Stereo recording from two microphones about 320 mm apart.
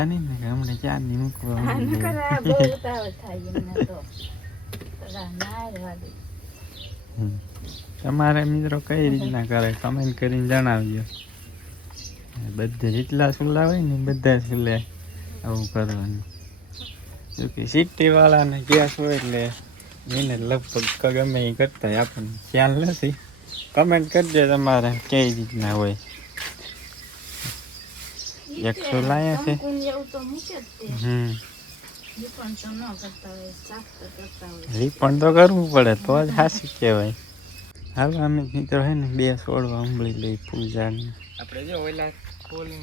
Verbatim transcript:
હમણાં ચાંદની મૂકવા તમારે મિત્રો કઈ રીતના કરે કમેન્ટ કરીને જણાવજો. બધે જેટલા સુલા હોય ને બધા સુલે આવું કરવાનું. જોકે સિટી વાળાને ગેસ હોય એટલે એને લગભગ ગમે એ કરતા હોય, આપણને ખ્યાલ નથી. કમેન્ટ કરજો તમારે કઈ રીતના હોય. એકસો લાયા છે. હમ રીફંડ તો કરવું પડે તો જ સાચું કહેવાય. હાલ અમે મિત્રો હે ને બે છોડવા ઉંબળી લઈ પૂજાને આપણે જો ઓલા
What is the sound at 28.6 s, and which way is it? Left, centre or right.
Speech, centre.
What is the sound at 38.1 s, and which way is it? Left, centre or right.
Speech, centre.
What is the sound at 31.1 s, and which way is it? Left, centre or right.
Speech, centre.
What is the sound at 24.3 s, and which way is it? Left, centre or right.
Speech, centre.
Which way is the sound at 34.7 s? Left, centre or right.
Centre.